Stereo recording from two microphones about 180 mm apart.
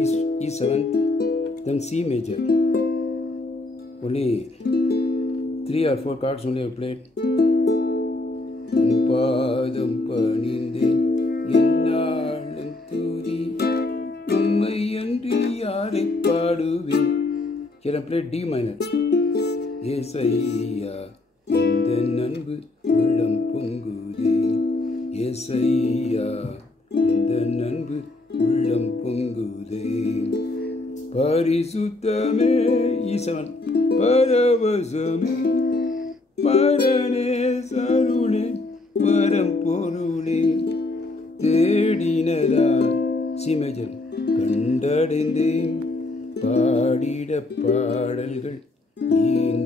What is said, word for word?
E seventh, then C major. Only three or four chords only I played. Here I played D minor. Yesaiya, inda nanbu ullam pongudhe. Yesaiya, inda nanbu ullam pongudhe. Parisutame, E seven. Paravasame, parane sarune, param porune. Tedinada, C major. Kandadinde, paadida paadalgal.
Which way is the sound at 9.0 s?
30° left (ahead or behind).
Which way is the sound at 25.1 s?
35° left (ahead or behind).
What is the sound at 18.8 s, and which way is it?
Music, 65° left (ahead or behind).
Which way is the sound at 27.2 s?
35° left (ahead or behind).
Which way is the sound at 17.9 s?
35° left (ahead or behind).